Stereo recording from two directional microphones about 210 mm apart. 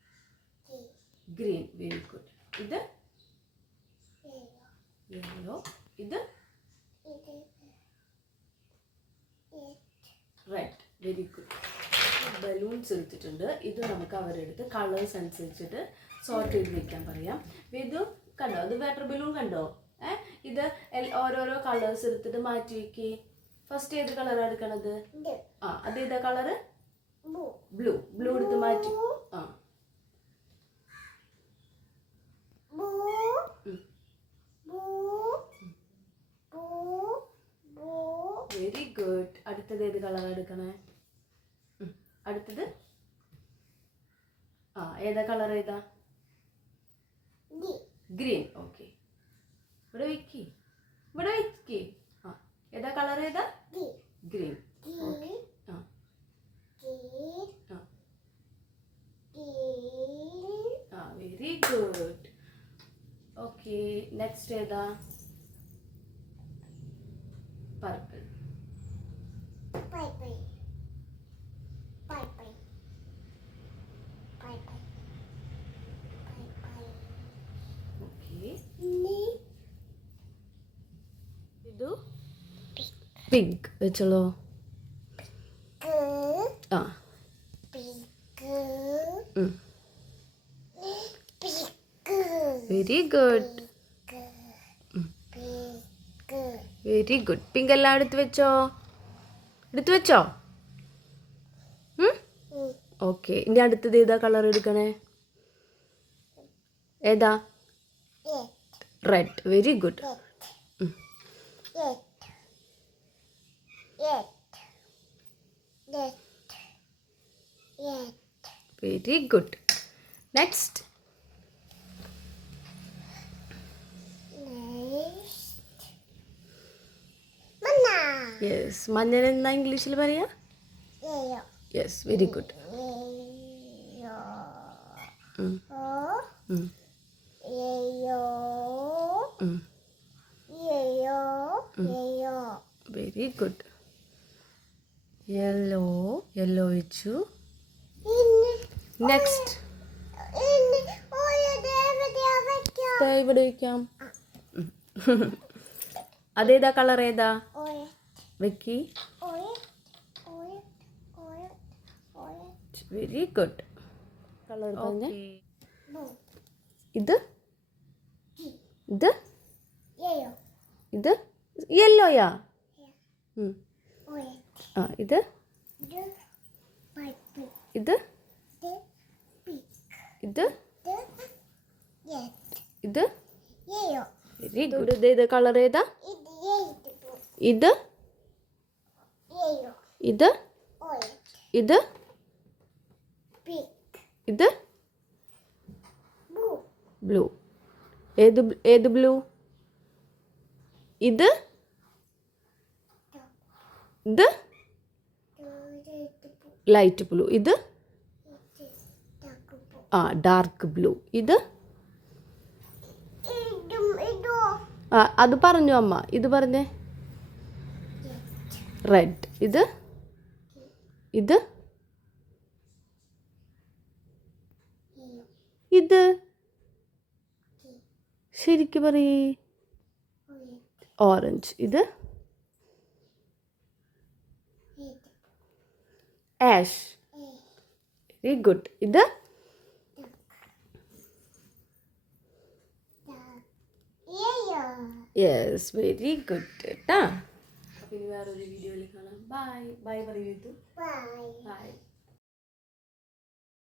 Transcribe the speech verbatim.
Green. Very good. ഇത് yellow. ഇത് red. Very good. Balloons എടുത്തിട്ടുണ്ട്. ഇത് നമുക്ക് അവരെടുത്ത് കളേഴ്സ് അനുസരിച്ചിട്ട് സോർട്ട് ചെയ്ത് വെക്കാൻ പറയാം. ഇത് കണ്ടോ, ഇത് വാട്ടർ ബലൂൺ കണ്ടോ? ഏഹ് ഇത് ഓരോരോ കളേഴ്സ് എടുത്തിട്ട് മാറ്റി വെക്കി. ഫസ്റ്റ് ഏത് കളറാണ് എടുക്കണത്? ആ അത് ഏതാ കളറ്? ബ്ലൂ. ബ്ലൂ എടുത്ത് മാറ്റി. ആ വെരി ഗുഡ്. അടുത്തത് ഏത് കളറാണ് എടുക്കണേ? അടുത്തത് ആ ഏതാ കളർ? ഏതാ? ഗ്രീൻ. ഓക്കെ. ഇവിടെ വെക്കി. ഇവിടെ വെക്കി. ആ ഏതാ കളർ? ഏതാ? ഗ്രീൻ. ഓക്കെ. ആ ആ വെരി ഗുഡ്. ഓക്കെ. നെക്സ്റ്റ് ഏതാ? Purple. Purple. Purple. Purple. Purple. Okay. Idu pink. Chalo. Pink. Ah. Pink. Mm. Pink. Very good. Mm. Pink. Very good. Pink alla eduthu vecho. Eduthu vecho. Okay. ഇനി അടുത്തത് ഏതാ colour എടുക്കണേ? ഏതാ? Red. Very good. Very good. Next yes. മഞ്ഞൾ എന്നാ ഇംഗ്ലീഷിൽ പറയാ? Yes. Very good. Mm. Mm. Yellow. Mm. Yellow. Mm. Yellow. Very good. Yellow. Yellow ichu. Next. ഇവിടെ വെക്കാം. അതേതാ കളർ? ഏതാ? വെക്കി. Very good. കളർ പറഞ്ഞ ഇത് ഇത് ഇത് യെല്ലോയാ? ആ ഇത് ഇത് ഇത് ഇത് വെരി ഗുഡ്. ഇത് ഏത് കളർ? ഏതാ? ഇത് ഇത് ഇത് ഇത് ബ്ലൂ. ഏത് ഏത് ബ്ലൂ? ഇത് ഇത് ലൈറ്റ് ബ്ലൂ. ഇത് ആ ഡാർക്ക് ബ്ലൂ. ഇത് ആ അത് പറഞ്ഞു അമ്മ. ഇത് പറഞ്ഞേ. റെഡ്. ഇത് ഇത് ഇത് ശരിക്ക് പറയേ. ഓറഞ്ച്. ഇത് ആഷ്. Very good. ഇത് യെസ്. വെരി ഗുഡ് കേട്ടാ. പിന്നെ വേറൊരു വീഡിയോയിൽ കാണാം. ബൈ. ബൈ പറയൂ. ബൈ. ബൈ.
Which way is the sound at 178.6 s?
10° right (ahead or behind).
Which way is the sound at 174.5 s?
10° left (ahead or behind).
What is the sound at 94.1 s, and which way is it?
Babbling, centre (ahead or behind).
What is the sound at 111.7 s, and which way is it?
Babbling, 5° left (ahead or behind).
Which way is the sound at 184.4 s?
Centre (ahead or behind).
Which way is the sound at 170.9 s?
15° left (ahead or behind).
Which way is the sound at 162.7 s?
10° left (ahead or behind).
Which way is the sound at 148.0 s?
5° left (ahead or behind).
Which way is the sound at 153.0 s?
15° left (ahead or behind).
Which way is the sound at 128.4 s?
15° left (ahead or behind).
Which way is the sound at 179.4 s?
10° right (ahead or behind).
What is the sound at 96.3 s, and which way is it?
A child's voice, centre (ahead or behind).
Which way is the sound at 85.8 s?
Centre (ahead or behind).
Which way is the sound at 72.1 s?
10° left (ahead or behind).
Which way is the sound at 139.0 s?
10° left (ahead or behind).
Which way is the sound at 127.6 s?
Centre (ahead or behind).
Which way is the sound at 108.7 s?
10° left (ahead or behind).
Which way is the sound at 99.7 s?
10° left (ahead or behind).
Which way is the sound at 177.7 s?
10° left (ahead or behind).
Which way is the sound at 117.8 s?
Centre (ahead or behind).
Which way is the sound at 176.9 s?
10° right (ahead or behind).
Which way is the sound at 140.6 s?
5° left (ahead or behind).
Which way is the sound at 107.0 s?
10° left (ahead or behind).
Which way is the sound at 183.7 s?
5° right (ahead or behind).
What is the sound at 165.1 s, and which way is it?
A woman's voice, 10° left (ahead or behind).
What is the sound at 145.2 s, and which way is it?
Speech, 5° left (ahead or behind).